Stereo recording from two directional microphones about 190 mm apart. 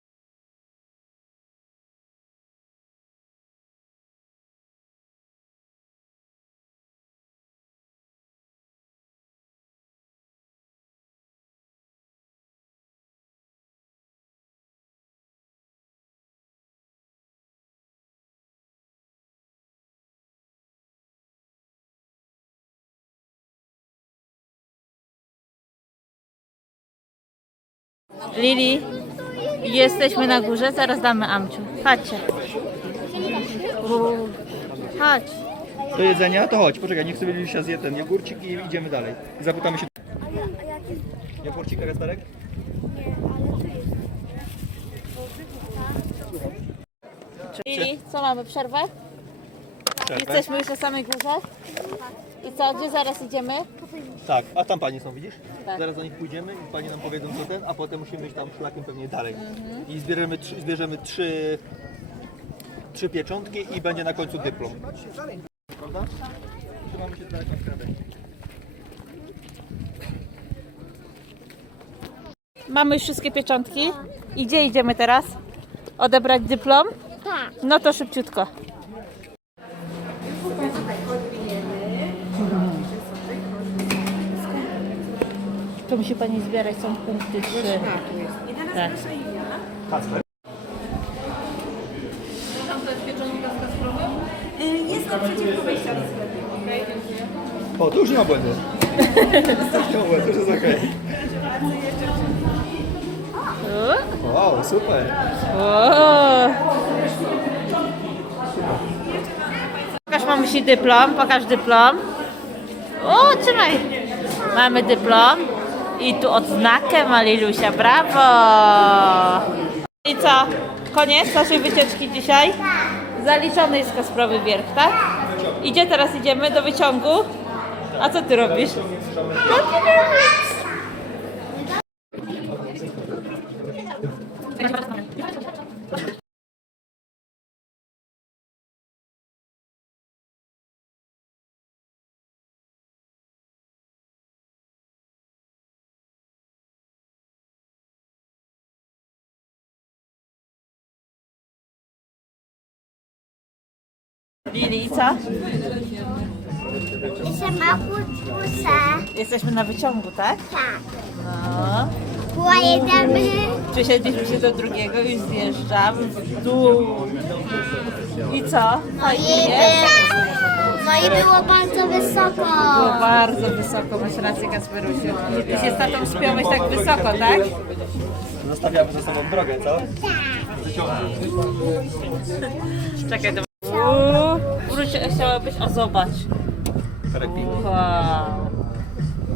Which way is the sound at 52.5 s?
20° left (ahead or behind).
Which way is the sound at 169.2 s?
60° left (ahead or behind).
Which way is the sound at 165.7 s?
20° left (ahead or behind).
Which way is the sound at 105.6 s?
25° right (ahead or behind).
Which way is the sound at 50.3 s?
25° left (ahead or behind).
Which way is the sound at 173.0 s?
15° right (ahead or behind).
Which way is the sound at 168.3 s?
15° left (ahead or behind).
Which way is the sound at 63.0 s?
45° right (ahead or behind).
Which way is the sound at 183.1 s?
Centre (ahead or behind).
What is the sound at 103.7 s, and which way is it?
Speech, 20° right (ahead or behind).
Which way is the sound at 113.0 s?
5° left (ahead or behind).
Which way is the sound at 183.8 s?
15° right (ahead or behind).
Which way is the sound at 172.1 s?
15° left (ahead or behind).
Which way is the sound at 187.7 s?
Centre (ahead or behind).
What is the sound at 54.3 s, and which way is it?
A man's voice, 40° right (ahead or behind).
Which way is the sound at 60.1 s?
40° right (ahead or behind).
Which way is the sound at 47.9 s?
20° left (ahead or behind).